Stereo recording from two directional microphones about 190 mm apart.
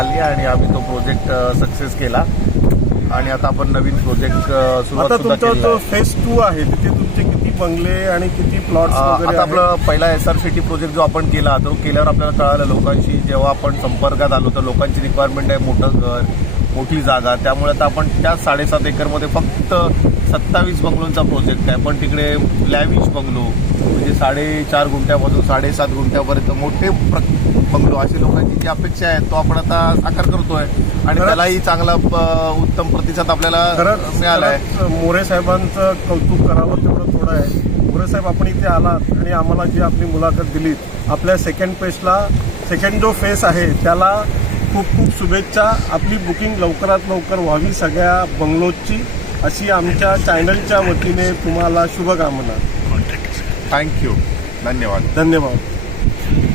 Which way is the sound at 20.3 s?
5° left (ahead or behind).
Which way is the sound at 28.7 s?
15° left (ahead or behind).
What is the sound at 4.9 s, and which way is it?
Speech, 15° right (ahead or behind).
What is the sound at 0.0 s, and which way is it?
Speech, 10° left (ahead or behind).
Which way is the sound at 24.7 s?
20° left (ahead or behind).